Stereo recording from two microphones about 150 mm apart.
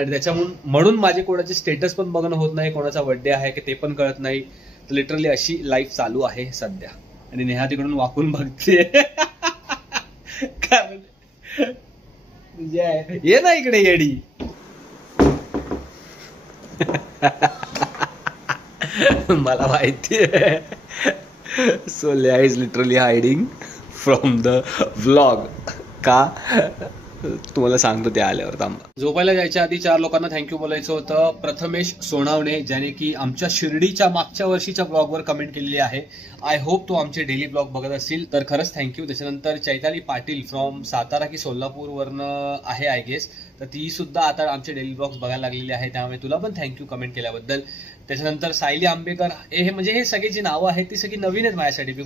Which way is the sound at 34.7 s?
10° right (ahead or behind).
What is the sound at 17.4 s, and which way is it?
Laughter, 15° right (ahead or behind).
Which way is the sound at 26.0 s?
20° right (ahead or behind).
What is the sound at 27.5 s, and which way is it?
Speech, 10° right (ahead or behind).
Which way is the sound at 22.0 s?
10° right (ahead or behind).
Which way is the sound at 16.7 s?
15° right (ahead or behind).